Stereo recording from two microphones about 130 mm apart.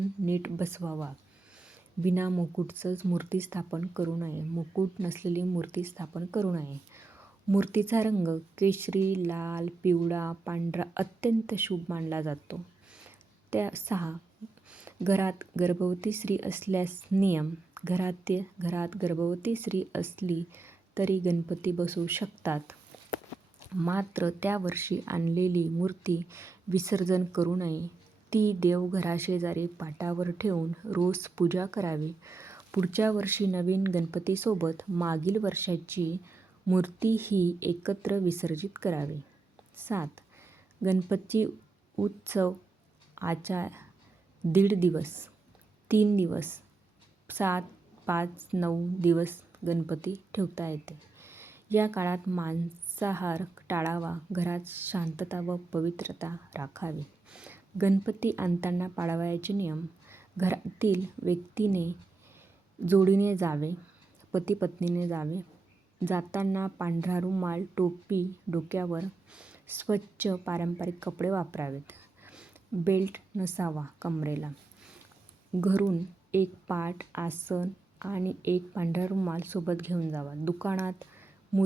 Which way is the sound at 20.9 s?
20° right (ahead or behind).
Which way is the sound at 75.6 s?
15° right (ahead or behind).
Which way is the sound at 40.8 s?
20° right (ahead or behind).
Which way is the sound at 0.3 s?
20° right (ahead or behind).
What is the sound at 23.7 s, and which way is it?
Speech, 15° right (ahead or behind).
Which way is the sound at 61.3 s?
20° right (ahead or behind).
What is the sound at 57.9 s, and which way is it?
A woman's voice, 15° right (ahead or behind).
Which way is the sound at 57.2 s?
10° right (ahead or behind).